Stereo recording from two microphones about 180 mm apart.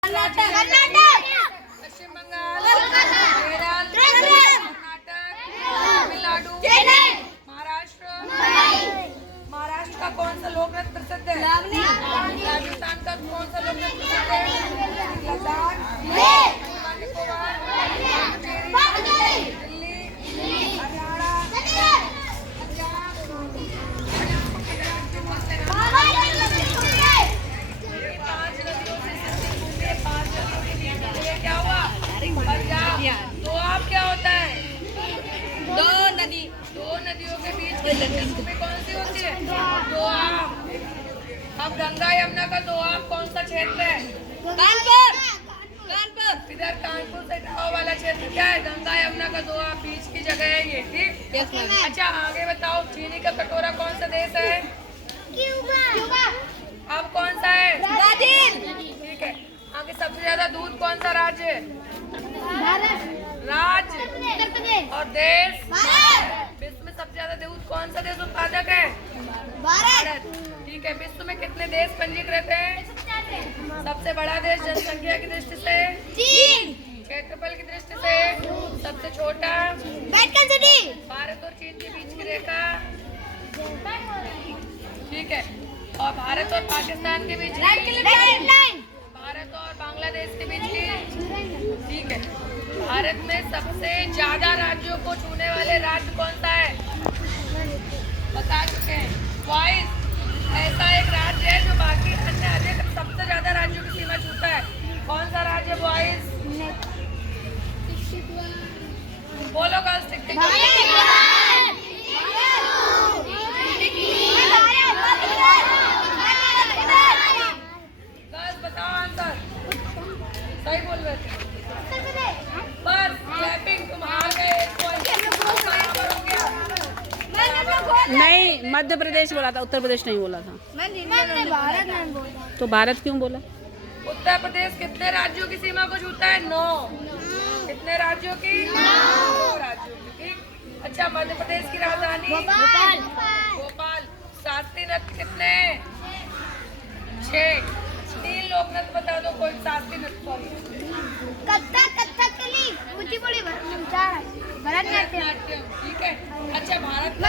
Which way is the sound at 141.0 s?
10° right (ahead or behind).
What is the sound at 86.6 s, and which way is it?
Speech, 10° left (ahead or behind).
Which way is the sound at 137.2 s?
50° left (ahead or behind).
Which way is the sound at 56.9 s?
5° right (ahead or behind).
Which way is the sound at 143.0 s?
45° left (ahead or behind).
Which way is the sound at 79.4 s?
5° right (ahead or behind).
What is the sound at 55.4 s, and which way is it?
Children playing, 50° left (ahead or behind).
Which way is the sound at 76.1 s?
30° right (ahead or behind).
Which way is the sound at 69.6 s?
30° right (ahead or behind).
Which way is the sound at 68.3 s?
5° right (ahead or behind).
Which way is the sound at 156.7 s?
30° left (ahead or behind).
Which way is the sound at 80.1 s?
35° right (ahead or behind).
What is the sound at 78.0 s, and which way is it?
Speech, 10° left (ahead or behind).